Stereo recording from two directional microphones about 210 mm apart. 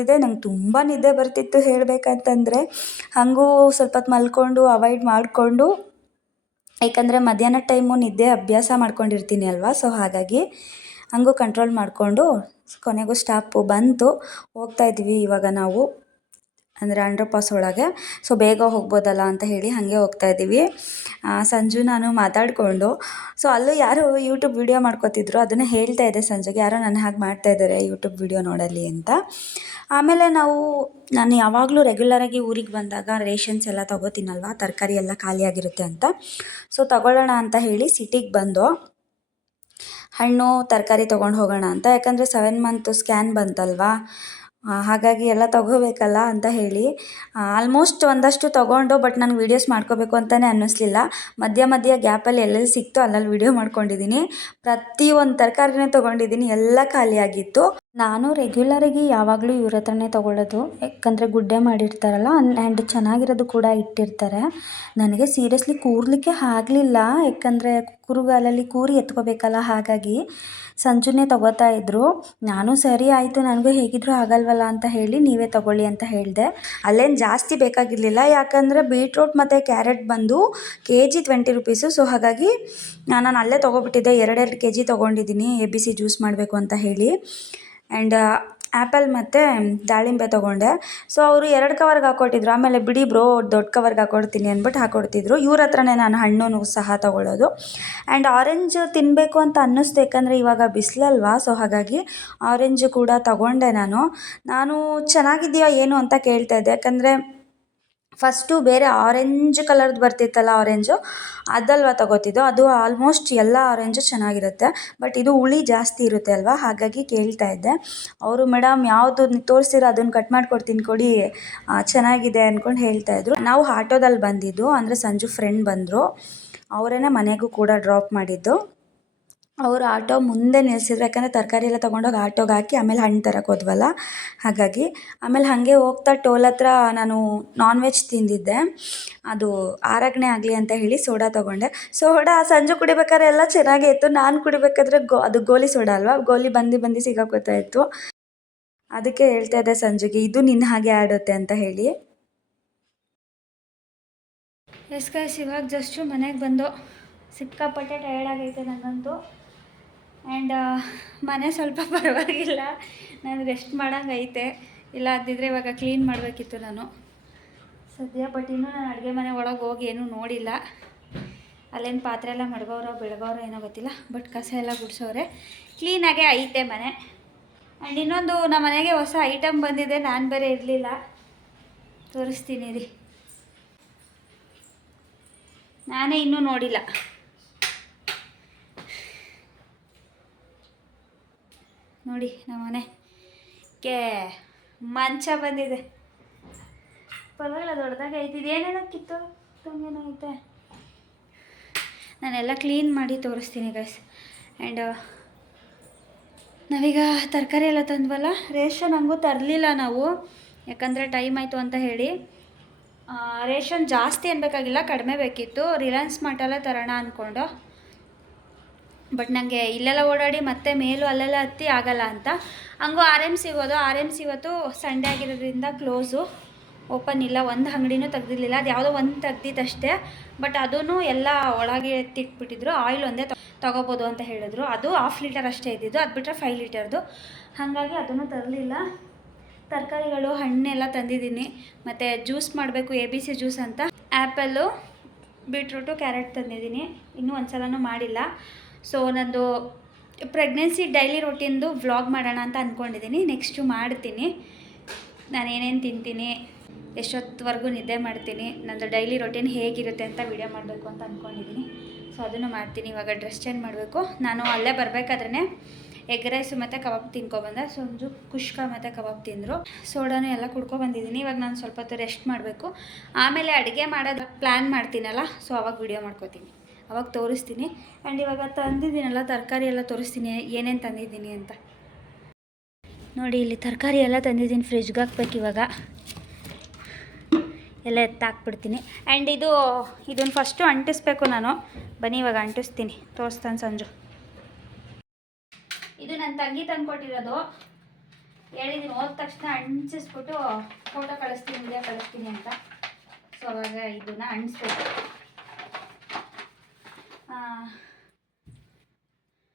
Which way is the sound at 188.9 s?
Centre (ahead or behind).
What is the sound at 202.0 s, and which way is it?
A woman's voice, centre (ahead or behind).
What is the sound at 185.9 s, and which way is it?
A woman's voice, 5° left (ahead or behind).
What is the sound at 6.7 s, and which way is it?
A woman's voice, 15° left (ahead or behind).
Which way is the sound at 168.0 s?
Centre (ahead or behind).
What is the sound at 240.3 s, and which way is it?
A woman's voice, centre (ahead or behind).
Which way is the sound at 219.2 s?
Centre (ahead or behind).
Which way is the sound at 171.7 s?
Centre (ahead or behind).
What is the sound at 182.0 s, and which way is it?
A woman's voice, 5° right (ahead or behind).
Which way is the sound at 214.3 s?
Centre (ahead or behind).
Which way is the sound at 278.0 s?
25° right (ahead or behind).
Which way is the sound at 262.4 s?
Centre (ahead or behind).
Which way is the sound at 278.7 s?
15° right (ahead or behind).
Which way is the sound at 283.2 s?
Centre (ahead or behind).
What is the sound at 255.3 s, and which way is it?
A woman's voice, centre (ahead or behind).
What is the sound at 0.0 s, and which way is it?
A woman's voice, 15° left (ahead or behind).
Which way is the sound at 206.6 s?
Centre (ahead or behind).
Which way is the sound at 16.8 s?
15° left (ahead or behind).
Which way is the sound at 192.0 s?
5° right (ahead or behind).